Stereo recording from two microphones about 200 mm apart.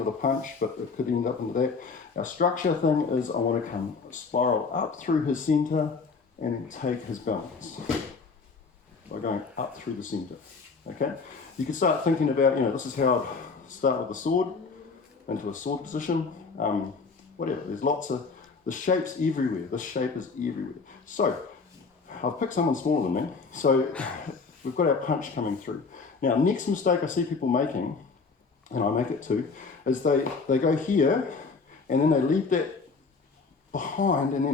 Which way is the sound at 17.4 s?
40° left (ahead or behind).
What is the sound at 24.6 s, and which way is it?
Speech, 50° left (ahead or behind).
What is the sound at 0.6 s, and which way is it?
Speech, 50° left (ahead or behind).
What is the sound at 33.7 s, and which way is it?
Speech, 40° left (ahead or behind).